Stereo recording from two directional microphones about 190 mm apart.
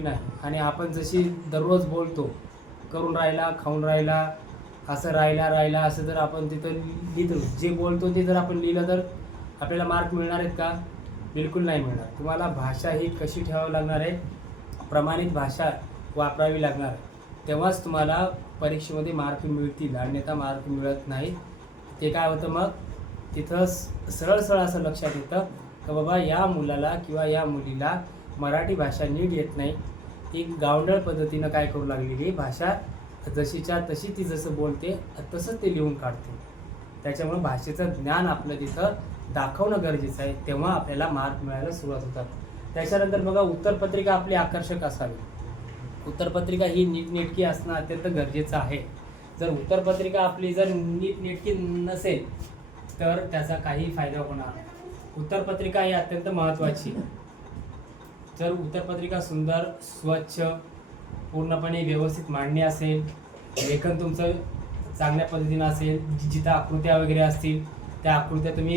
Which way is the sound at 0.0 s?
20° left (ahead or behind).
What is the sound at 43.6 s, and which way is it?
Speech, 20° left (ahead or behind).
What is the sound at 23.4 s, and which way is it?
Speech, 20° left (ahead or behind).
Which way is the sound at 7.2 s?
20° left (ahead or behind).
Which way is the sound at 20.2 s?
20° left (ahead or behind).